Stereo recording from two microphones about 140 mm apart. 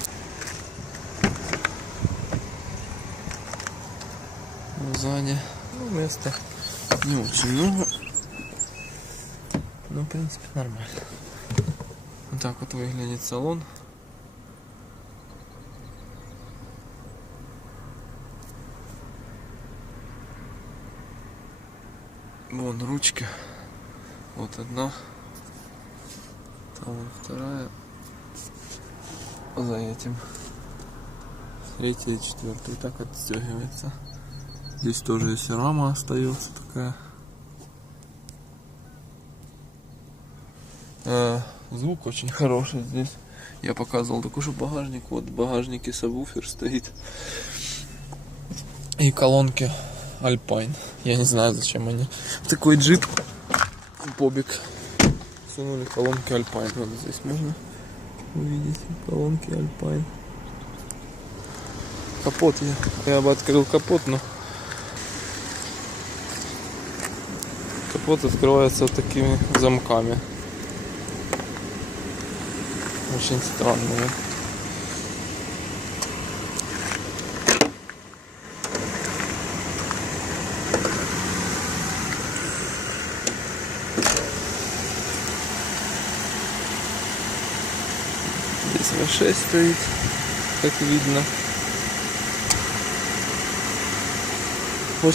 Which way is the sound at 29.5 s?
Centre (ahead or behind).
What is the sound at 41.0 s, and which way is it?
Speech, 15° right (ahead or behind).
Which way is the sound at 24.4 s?
Centre (ahead or behind).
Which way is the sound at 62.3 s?
25° right (ahead or behind).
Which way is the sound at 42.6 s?
10° right (ahead or behind).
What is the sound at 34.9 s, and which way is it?
Speech, 20° right (ahead or behind).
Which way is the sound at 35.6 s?
35° right (ahead or behind).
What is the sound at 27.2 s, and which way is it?
Speech, 10° right (ahead or behind).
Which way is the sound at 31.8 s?
30° right (ahead or behind).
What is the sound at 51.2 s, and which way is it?
Speech, 30° right (ahead or behind).